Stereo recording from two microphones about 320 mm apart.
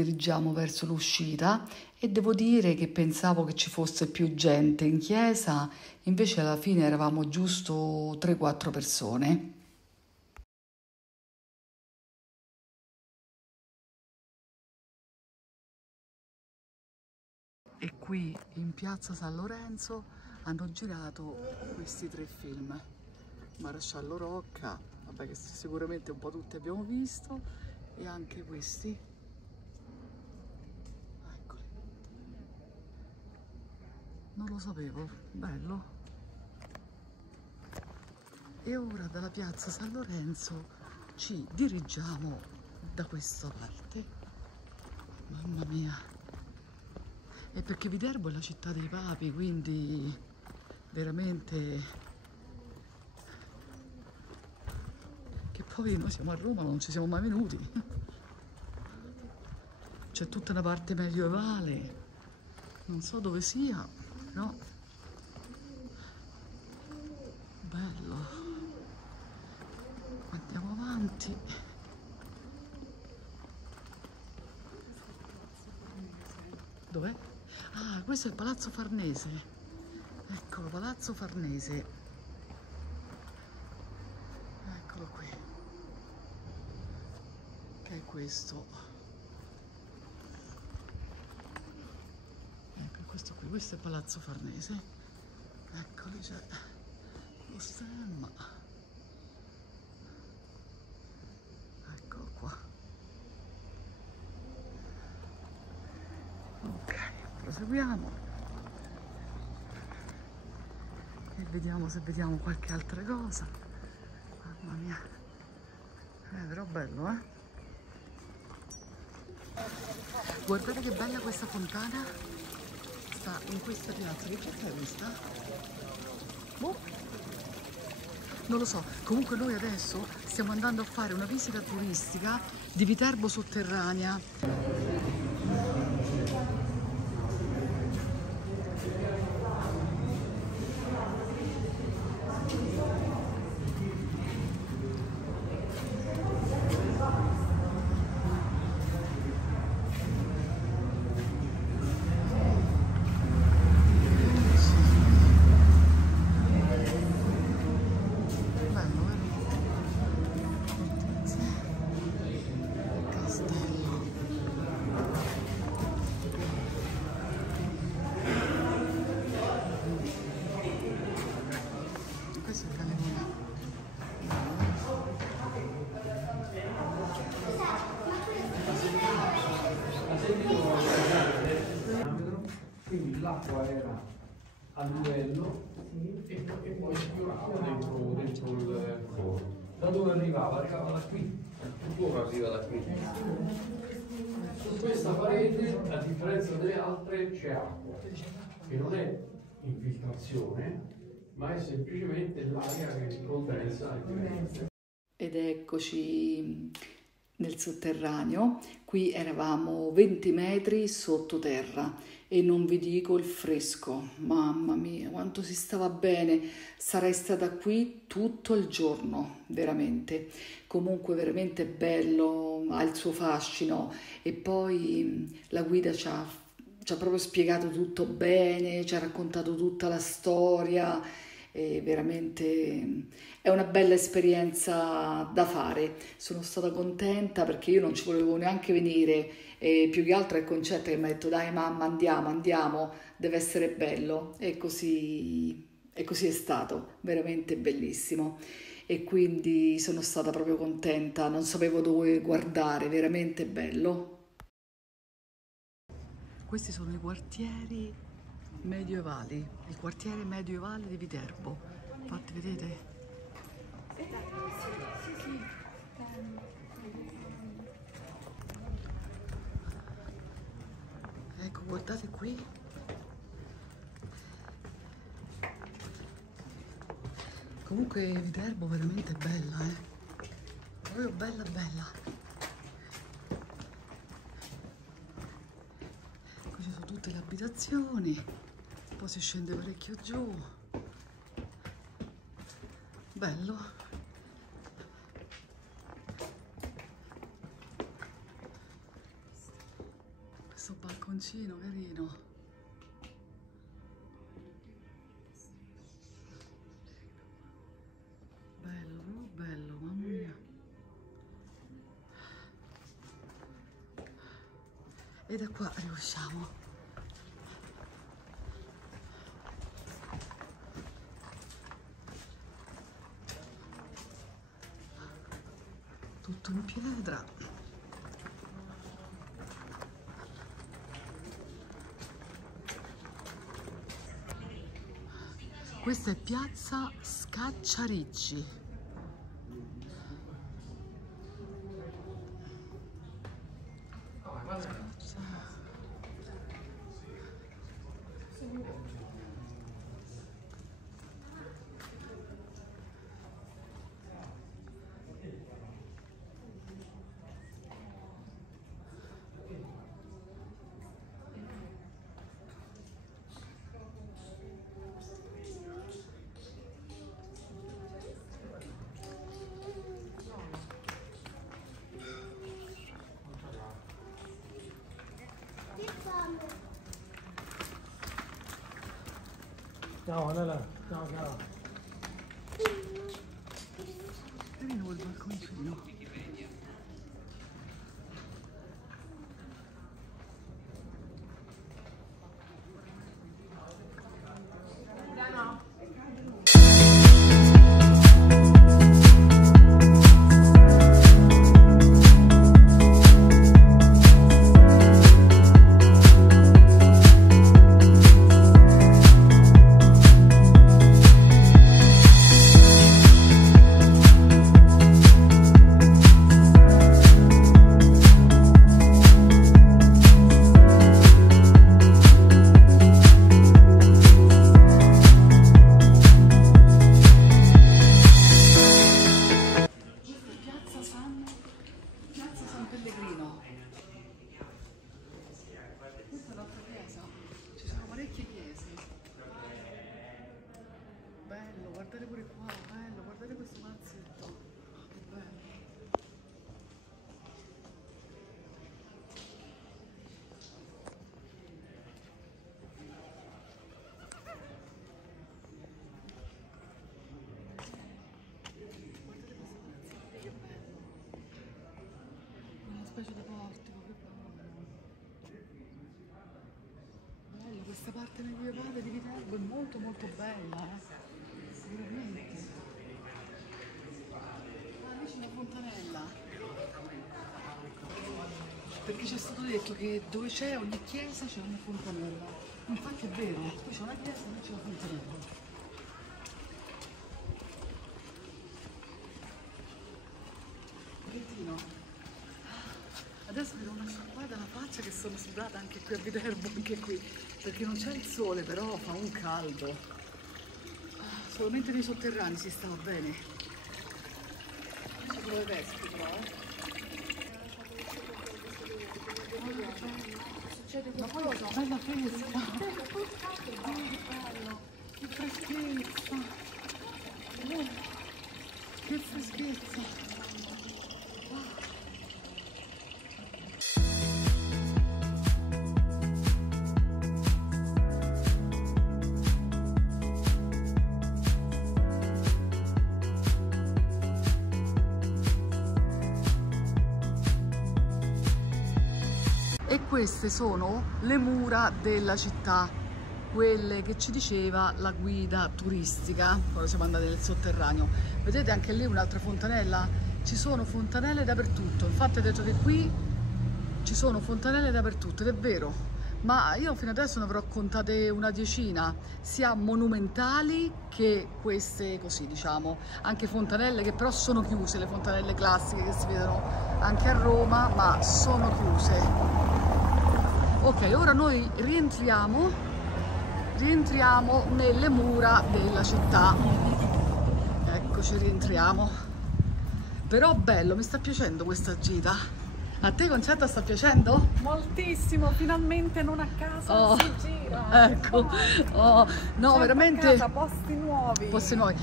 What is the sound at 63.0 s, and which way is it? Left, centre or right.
Speech, centre.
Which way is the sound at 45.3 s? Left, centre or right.
Centre.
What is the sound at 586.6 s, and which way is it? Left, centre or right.
A man's voice, centre.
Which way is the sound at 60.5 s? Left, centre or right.
Centre.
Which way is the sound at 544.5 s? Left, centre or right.
Centre.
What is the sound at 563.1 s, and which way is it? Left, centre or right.
A woman's voice, centre.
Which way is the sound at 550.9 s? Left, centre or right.
Centre.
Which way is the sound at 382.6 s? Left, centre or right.
Centre.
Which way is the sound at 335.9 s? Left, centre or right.
Centre.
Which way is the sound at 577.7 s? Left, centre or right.
Centre.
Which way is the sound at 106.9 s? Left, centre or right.
Centre.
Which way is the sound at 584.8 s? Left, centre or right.
Centre.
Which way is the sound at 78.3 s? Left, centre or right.
Centre.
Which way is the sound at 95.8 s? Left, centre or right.
Centre.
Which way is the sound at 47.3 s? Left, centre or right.
Centre.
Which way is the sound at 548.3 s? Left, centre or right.
Centre.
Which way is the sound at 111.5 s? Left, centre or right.
Centre.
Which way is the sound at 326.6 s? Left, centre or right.
Centre.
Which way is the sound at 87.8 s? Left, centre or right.
Centre.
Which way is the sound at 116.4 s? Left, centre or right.
Centre.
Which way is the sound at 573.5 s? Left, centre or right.
Centre.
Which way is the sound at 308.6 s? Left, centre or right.
Centre.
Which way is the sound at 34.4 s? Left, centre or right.
Centre.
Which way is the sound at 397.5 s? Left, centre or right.
Centre.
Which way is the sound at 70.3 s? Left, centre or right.
Centre.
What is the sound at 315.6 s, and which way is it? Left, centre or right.
Speech, centre.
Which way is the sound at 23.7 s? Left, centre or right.
Centre.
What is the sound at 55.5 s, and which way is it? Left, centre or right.
Speech, centre.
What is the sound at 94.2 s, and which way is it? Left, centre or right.
Speech, centre.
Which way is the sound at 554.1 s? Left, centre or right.
Centre.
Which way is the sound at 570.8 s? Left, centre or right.
Centre.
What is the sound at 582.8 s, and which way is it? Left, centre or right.
A man's voice, centre.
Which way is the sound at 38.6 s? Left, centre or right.
Centre.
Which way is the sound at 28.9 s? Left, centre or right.
Centre.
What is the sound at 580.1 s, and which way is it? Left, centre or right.
A man's voice, centre.